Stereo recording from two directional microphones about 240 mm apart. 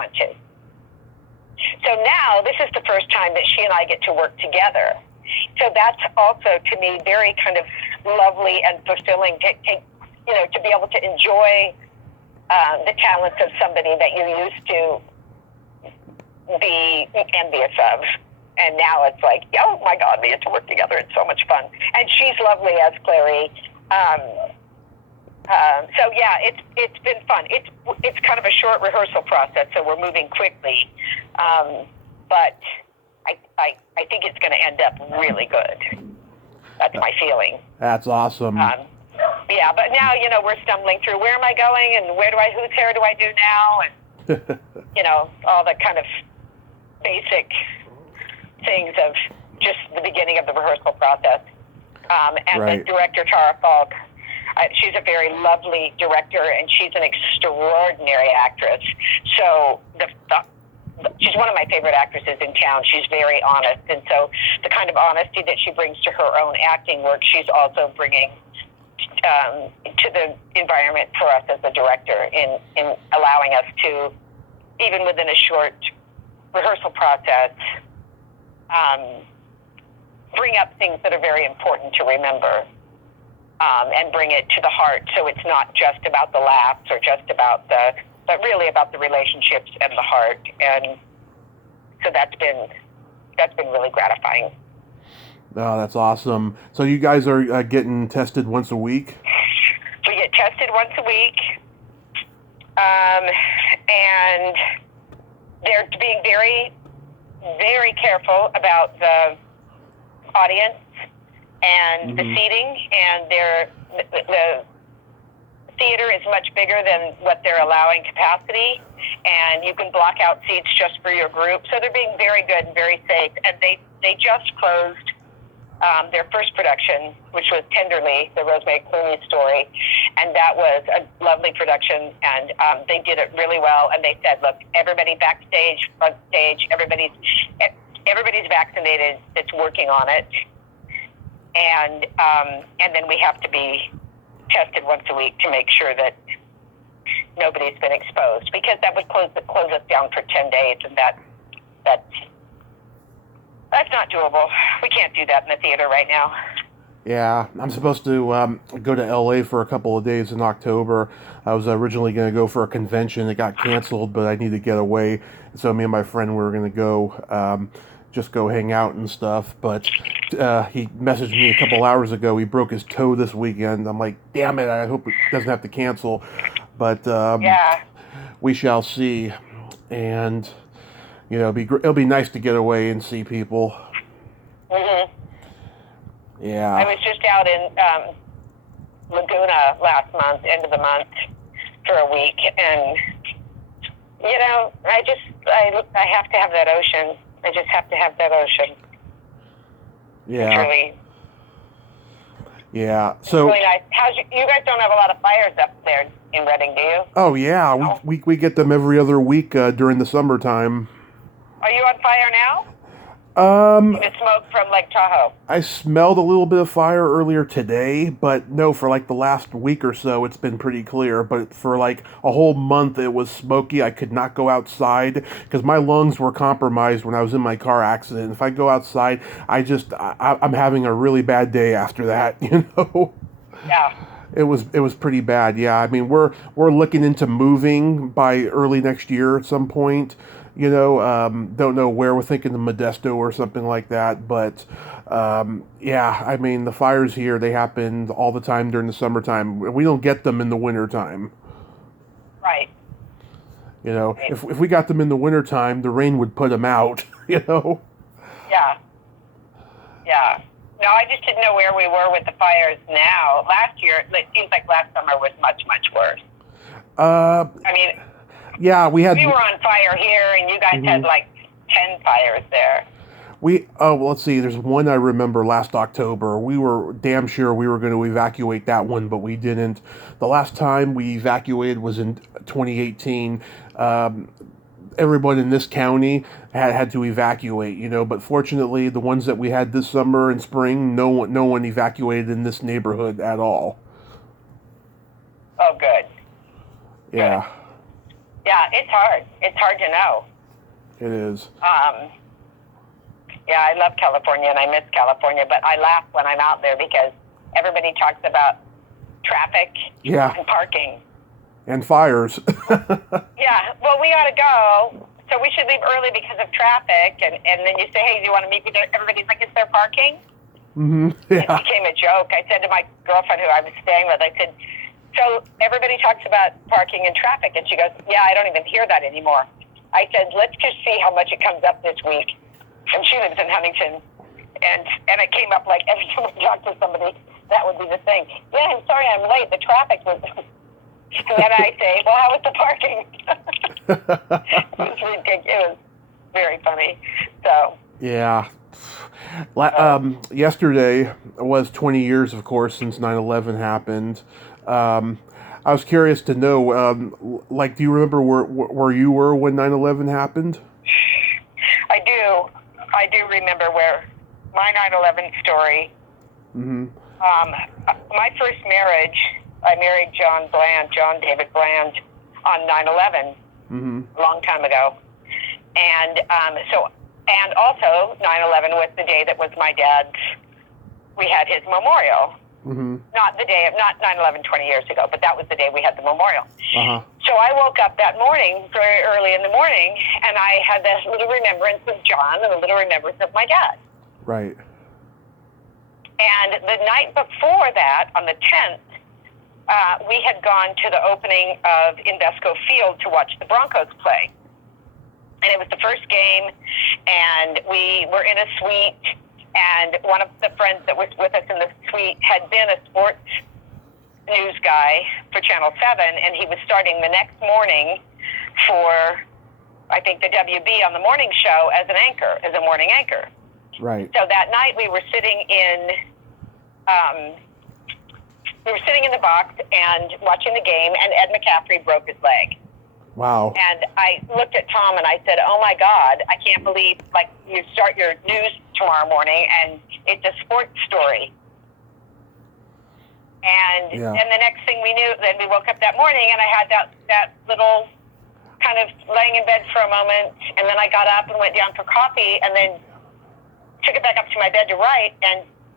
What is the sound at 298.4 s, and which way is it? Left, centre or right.
Speech, left.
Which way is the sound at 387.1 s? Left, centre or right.
Left.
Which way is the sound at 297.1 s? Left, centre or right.
Centre.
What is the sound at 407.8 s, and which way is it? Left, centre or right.
Speech, left.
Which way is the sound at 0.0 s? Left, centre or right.
Left.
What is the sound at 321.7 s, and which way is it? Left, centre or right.
Speech, left.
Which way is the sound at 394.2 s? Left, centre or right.
Centre.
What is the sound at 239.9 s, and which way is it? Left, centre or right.
Speech, centre.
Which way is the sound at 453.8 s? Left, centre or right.
Left.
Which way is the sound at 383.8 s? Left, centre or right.
Left.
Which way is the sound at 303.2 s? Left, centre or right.
Left.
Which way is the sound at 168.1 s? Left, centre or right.
Centre.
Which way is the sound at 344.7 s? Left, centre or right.
Left.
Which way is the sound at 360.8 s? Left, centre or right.
Left.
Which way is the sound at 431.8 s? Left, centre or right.
Left.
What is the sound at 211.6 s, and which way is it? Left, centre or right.
Speech, left.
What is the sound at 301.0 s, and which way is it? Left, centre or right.
Speech, centre.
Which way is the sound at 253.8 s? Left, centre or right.
Centre.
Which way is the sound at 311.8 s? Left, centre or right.
Centre.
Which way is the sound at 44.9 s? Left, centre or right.
Left.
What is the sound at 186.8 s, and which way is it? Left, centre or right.
A man's voice, left.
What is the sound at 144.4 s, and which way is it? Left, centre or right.
Speech, left.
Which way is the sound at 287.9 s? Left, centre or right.
Centre.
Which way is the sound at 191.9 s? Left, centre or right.
Left.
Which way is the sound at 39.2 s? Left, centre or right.
Left.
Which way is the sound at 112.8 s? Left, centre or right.
Left.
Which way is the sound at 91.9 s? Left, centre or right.
Left.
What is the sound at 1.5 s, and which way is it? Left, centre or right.
Speech, left.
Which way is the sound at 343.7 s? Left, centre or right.
Centre.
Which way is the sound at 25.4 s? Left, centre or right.
Left.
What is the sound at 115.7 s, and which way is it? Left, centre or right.
Speech, left.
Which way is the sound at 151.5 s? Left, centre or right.
Left.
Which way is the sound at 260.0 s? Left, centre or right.
Left.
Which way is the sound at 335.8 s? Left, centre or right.
Left.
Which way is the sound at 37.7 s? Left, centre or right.
Centre.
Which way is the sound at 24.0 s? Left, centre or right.
Left.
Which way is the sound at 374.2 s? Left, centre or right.
Left.